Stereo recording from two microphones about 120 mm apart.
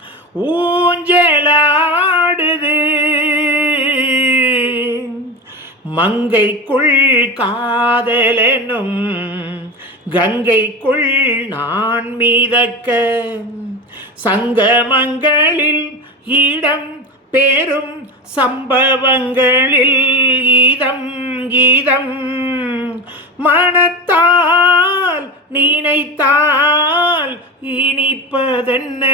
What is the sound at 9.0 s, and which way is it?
Music, 15° right (ahead or behind).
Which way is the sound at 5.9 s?
15° right (ahead or behind).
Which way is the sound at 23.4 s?
15° right (ahead or behind).